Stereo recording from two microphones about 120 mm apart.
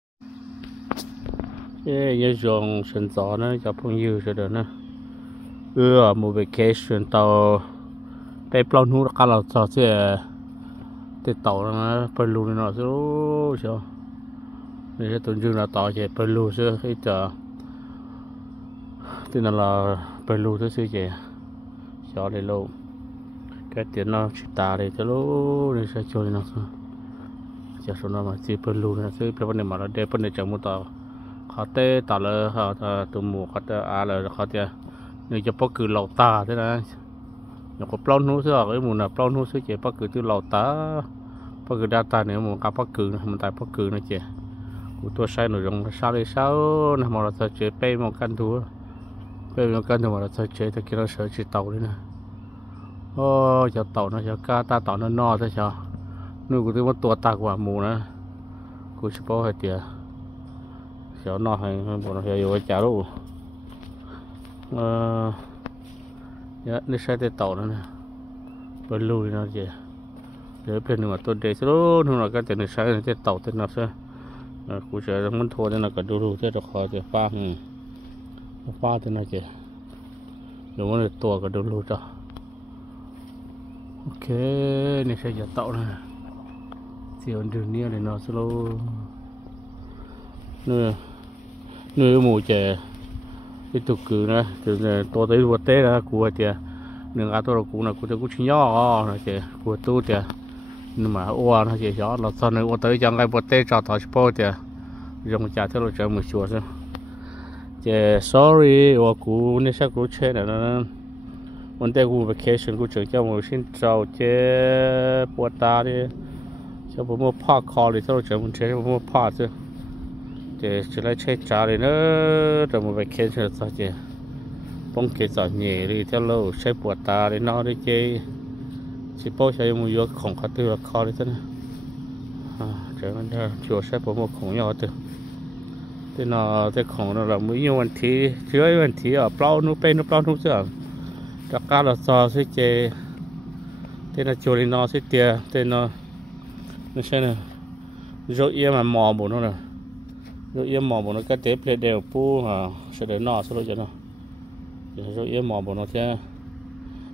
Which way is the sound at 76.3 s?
75° right (ahead or behind).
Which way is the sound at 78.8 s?
60° right (ahead or behind).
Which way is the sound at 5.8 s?
10° right (ahead or behind).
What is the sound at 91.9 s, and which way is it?
Speech, 55° right (ahead or behind).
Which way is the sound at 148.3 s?
45° right (ahead or behind).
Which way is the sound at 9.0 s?
25° right (ahead or behind).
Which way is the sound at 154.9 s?
45° right (ahead or behind).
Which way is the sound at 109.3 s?
55° right (ahead or behind).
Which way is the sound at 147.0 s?
55° right (ahead or behind).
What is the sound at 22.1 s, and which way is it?
Speech, 25° right (ahead or behind).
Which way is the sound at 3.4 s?
20° right (ahead or behind).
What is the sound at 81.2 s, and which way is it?
Speech, 40° right (ahead or behind).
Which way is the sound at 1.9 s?
35° right (ahead or behind).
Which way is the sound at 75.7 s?
45° right (ahead or behind).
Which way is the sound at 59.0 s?
10° right (ahead or behind).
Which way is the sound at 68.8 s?
15° right (ahead or behind).